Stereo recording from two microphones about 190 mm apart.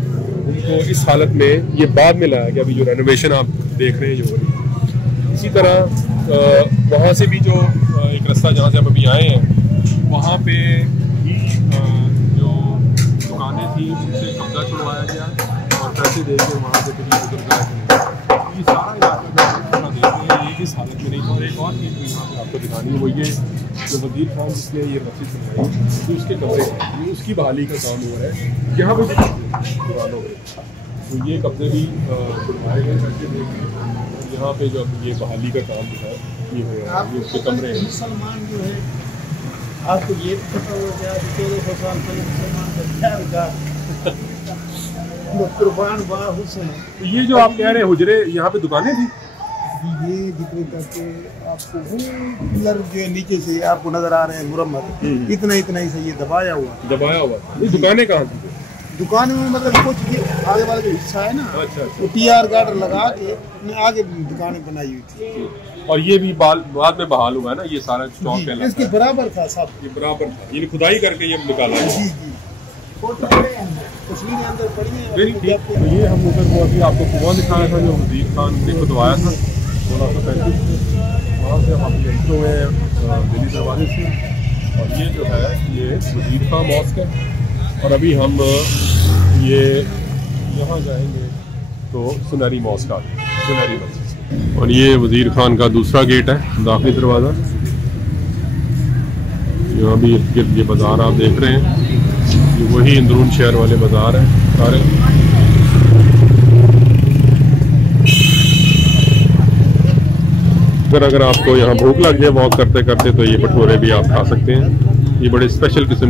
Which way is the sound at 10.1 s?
65° left (ahead or behind).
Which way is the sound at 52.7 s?
45° left (ahead or behind).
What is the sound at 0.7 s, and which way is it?
Speech, 70° left (ahead or behind).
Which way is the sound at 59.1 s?
20° left (ahead or behind).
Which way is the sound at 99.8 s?
10° right (ahead or behind).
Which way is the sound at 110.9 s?
5° left (ahead or behind).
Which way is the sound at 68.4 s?
65° left (ahead or behind).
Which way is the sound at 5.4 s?
65° left (ahead or behind).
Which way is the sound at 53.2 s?
25° left (ahead or behind).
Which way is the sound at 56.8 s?
55° left (ahead or behind).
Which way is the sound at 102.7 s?
Centre (ahead or behind).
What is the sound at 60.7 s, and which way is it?
A man's voice, 25° left (ahead or behind).